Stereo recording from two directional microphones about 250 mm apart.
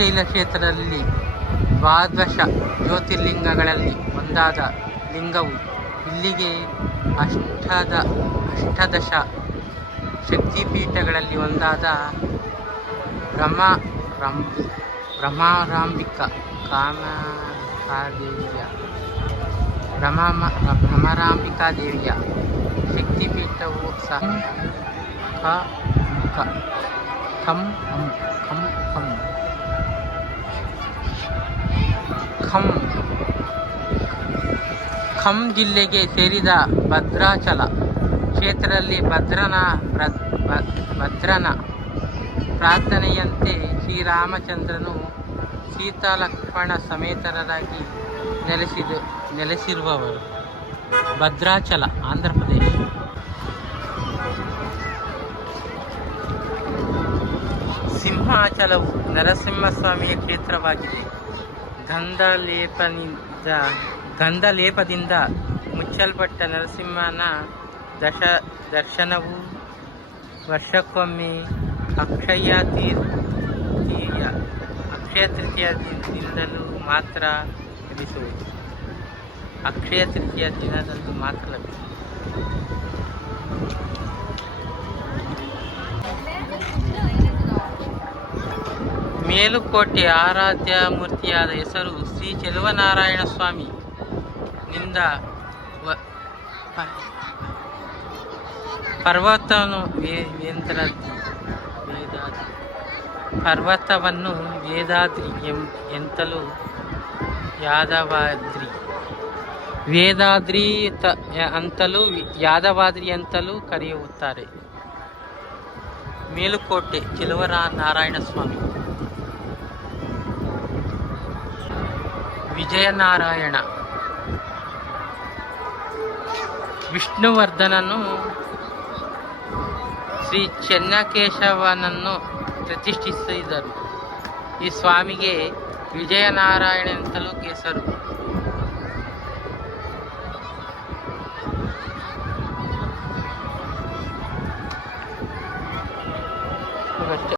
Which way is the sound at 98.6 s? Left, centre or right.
Centre.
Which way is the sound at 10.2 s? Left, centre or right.
Centre.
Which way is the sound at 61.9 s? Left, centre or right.
Centre.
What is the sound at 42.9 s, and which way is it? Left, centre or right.
Speech, centre.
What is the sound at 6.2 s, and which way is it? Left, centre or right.
Speech, centre.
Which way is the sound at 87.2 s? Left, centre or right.
Left.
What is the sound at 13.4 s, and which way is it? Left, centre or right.
Speech, centre.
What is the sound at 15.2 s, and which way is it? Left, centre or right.
Speech, centre.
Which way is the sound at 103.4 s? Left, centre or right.
Centre.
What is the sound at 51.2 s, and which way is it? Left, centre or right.
Speech, centre.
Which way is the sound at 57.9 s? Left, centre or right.
Centre.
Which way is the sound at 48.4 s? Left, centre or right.
Centre.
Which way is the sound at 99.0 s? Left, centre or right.
Centre.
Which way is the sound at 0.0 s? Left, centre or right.
Centre.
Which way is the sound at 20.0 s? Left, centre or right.
Centre.